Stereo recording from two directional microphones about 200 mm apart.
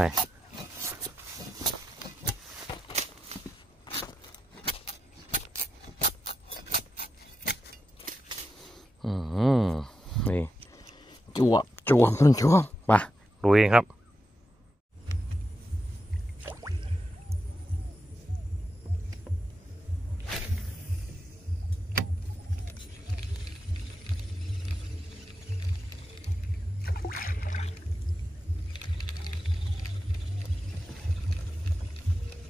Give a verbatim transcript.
này.อืมนี่จวบจวบมันจวบมาดูเองครับ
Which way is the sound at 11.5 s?
10° left (ahead or behind).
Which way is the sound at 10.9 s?
20° left (ahead or behind).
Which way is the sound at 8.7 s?
Centre (ahead or behind).